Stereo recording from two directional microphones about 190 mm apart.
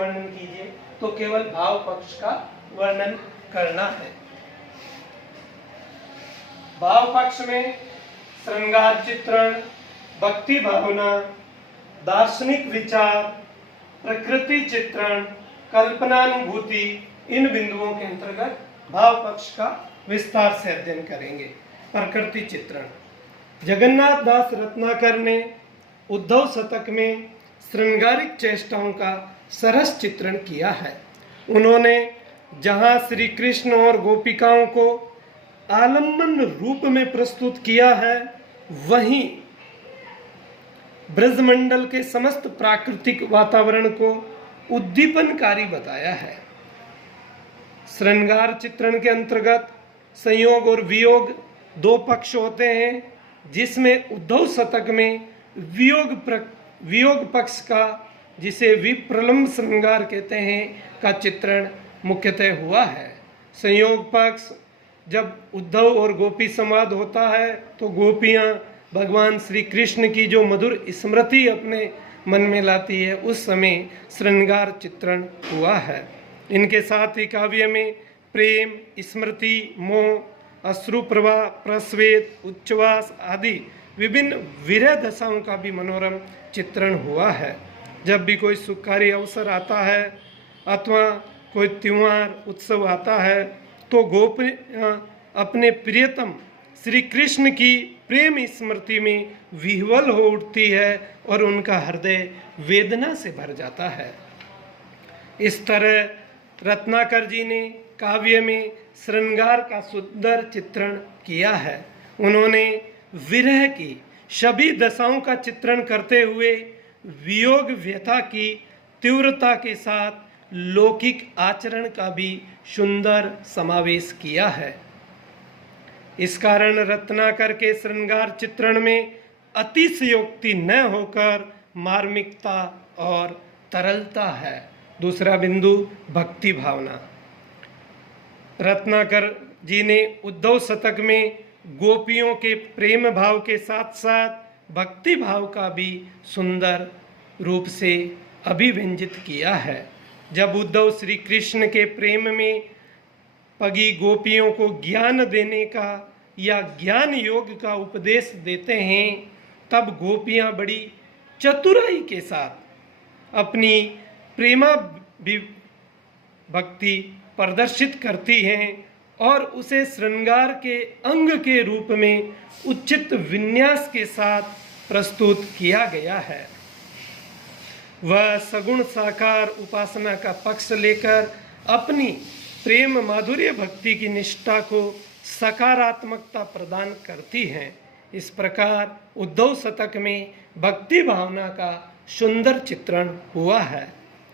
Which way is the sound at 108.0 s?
50° right (ahead or behind).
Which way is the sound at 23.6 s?
55° right (ahead or behind).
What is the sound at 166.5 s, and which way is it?
Speech, 50° right (ahead or behind).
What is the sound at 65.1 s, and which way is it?
A man's voice, 50° right (ahead or behind).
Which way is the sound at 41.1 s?
60° right (ahead or behind).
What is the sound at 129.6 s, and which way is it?
Speech, 45° right (ahead or behind).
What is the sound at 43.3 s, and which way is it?
Speech, 60° right (ahead or behind).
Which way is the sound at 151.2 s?
50° right (ahead or behind).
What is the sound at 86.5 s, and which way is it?
A man's voice, 55° right (ahead or behind).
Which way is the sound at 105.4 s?
50° right (ahead or behind).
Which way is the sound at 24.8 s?
45° right (ahead or behind).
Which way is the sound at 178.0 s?
50° right (ahead or behind).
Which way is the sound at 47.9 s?
55° right (ahead or behind).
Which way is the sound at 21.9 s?
60° right (ahead or behind).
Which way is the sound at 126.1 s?
50° right (ahead or behind).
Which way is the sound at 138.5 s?
50° right (ahead or behind).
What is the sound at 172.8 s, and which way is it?
Speech, 50° right (ahead or behind).